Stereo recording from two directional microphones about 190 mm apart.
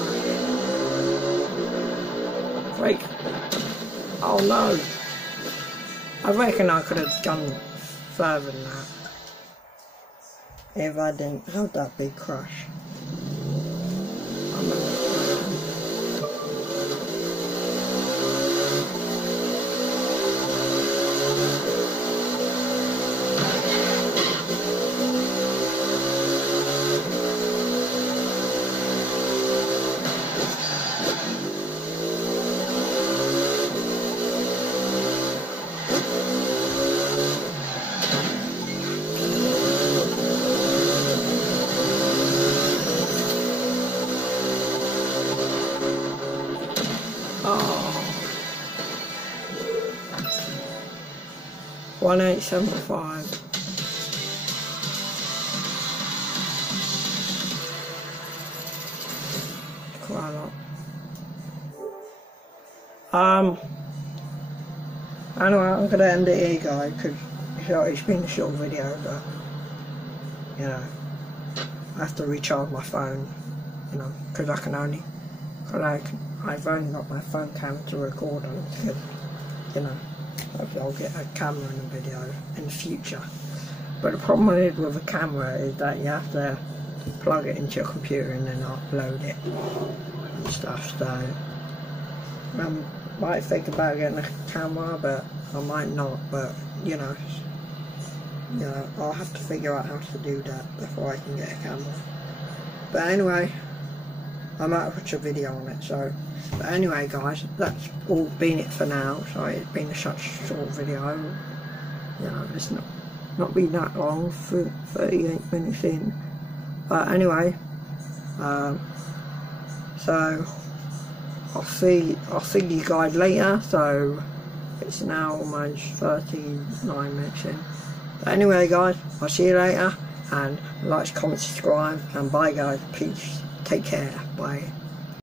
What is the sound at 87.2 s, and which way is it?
Speech, centre (ahead or behind).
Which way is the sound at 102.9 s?
5° right (ahead or behind).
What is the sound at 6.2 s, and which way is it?
Speech, 5° right (ahead or behind).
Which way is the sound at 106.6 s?
5° right (ahead or behind).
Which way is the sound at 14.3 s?
5° right (ahead or behind).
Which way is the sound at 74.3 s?
Centre (ahead or behind).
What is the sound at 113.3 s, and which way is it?
Speech, 10° right (ahead or behind).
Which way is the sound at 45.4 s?
5° right (ahead or behind).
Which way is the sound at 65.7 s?
10° right (ahead or behind).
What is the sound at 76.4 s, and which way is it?
Speech, 15° left (ahead or behind).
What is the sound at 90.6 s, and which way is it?
Speech, 5° left (ahead or behind).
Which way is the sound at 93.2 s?
15° left (ahead or behind).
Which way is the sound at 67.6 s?
10° left (ahead or behind).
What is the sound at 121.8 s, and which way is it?
Speech, 5° right (ahead or behind).